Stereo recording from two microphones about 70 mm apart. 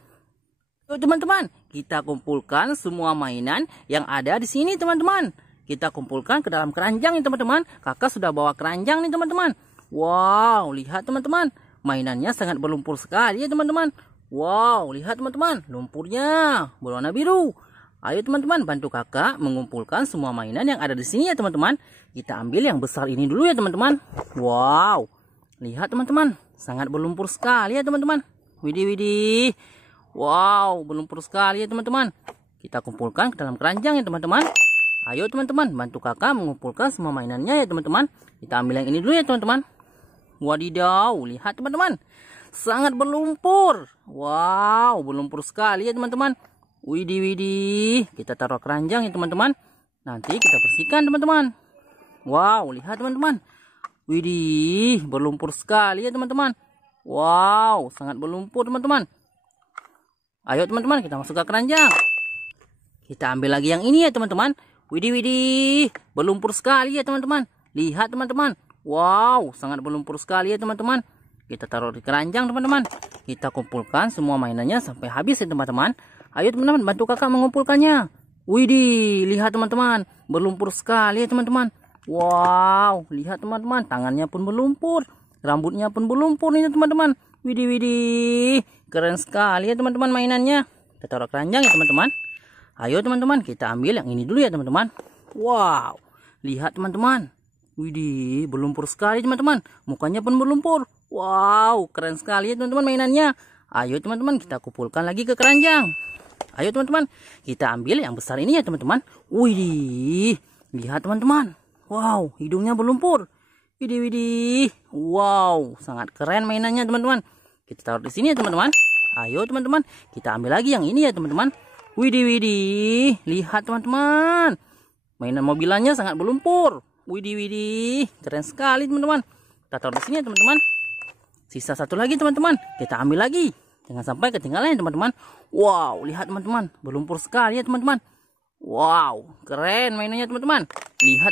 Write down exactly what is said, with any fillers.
Yuk teman-teman, kita kumpulkan semua mainan yang ada di sini teman-teman. Kita kumpulkan ke dalam keranjang nih teman-teman. Kakak sudah bawa keranjang nih teman-teman. Wow, lihat teman-teman. Mainannya sangat berlumpur sekali ya teman-teman. Wow, lihat teman-teman. Lumpurnya berwarna biru. Ayo teman-teman, bantu kakak mengumpulkan semua mainan yang ada di sini ya teman-teman. Kita ambil yang besar ini dulu ya teman-teman. Wow, lihat teman-teman. Sangat berlumpur sekali ya teman-teman. Widih, widih. Wow, berlumpur sekali ya teman-teman. Kita kumpulkan ke dalam keranjang ya teman-teman. Ayo teman-teman, bantu kakak mengumpulkan semua mainannya ya teman-teman. Kita ambil yang ini dulu ya teman-teman. Wadidaw, lihat teman-teman. Sangat berlumpur. Wow, berlumpur sekali ya teman-teman. Widih, widih. Kita taruh keranjang ya teman-teman. Nanti kita bersihkan teman-teman. Wow, lihat teman-teman. Widih, berlumpur sekali ya teman-teman. Wow, sangat berlumpur teman-teman. Ayo teman-teman, kita masuk ke keranjang. Kita ambil lagi yang ini ya teman-teman. Widih, widih. Berlumpur sekali ya teman-teman. Lihat teman-teman. Wow, sangat berlumpur sekali ya teman-teman. Kita taruh di keranjang teman-teman. Kita kumpulkan semua mainannya sampai habis ya teman-teman. Ayo teman-teman, bantu kakak mengumpulkannya. Widih, lihat teman-teman. Berlumpur sekali ya teman-teman. Wow, lihat teman-teman. Tangannya pun berlumpur. Rambutnya pun berlumpur nih teman-teman. Widih, widih. Keren sekali ya teman-teman mainannya. Kita taruh keranjang ya teman-teman. Ayo teman-teman, kita ambil yang ini dulu ya teman-teman. Wow, lihat teman-teman. Widih, berlumpur sekali teman-teman. Mukanya pun berlumpur. Wow, keren sekali ya teman-teman mainannya. Ayo teman-teman, kita kumpulkan lagi ke keranjang. Ayo teman-teman, kita ambil yang besar ini ya teman-teman. Widih, lihat teman-teman. Wow, hidungnya berlumpur. Widih, widih. Wow, sangat keren mainannya teman-teman. Kita taruh di sini ya teman-teman. Ayo teman-teman, kita ambil lagi yang ini ya teman-teman. Widih, widih. Lihat teman-teman. Mainan mobilannya sangat berlumpur. Widih, widih. Keren sekali teman-teman. Kita taruh di sini ya teman-teman. Sisa satu lagi teman-teman. Kita ambil lagi. Jangan sampai ketinggalan ya teman-teman. Wow, lihat teman-teman. Berlumpur sekali ya teman-teman. Wow, keren mainannya teman-teman. Lihat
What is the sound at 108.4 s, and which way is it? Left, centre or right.
Speech, left.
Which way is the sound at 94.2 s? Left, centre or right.
Centre.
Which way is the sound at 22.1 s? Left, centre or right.
Left.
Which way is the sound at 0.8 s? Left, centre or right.
Centre.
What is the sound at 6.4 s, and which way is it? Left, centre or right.
A woman's voice, left.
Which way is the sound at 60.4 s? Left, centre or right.
Left.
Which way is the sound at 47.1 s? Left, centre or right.
Left.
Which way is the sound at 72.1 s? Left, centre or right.
Centre.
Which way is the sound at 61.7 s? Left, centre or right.
Centre.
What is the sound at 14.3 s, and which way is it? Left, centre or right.
Speech, centre.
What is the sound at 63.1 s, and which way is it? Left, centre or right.
Speech, centre.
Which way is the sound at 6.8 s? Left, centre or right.
Left.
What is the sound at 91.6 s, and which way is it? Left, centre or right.
Speech, centre.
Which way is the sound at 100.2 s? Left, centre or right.
Centre.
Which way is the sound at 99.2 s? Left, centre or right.
Centre.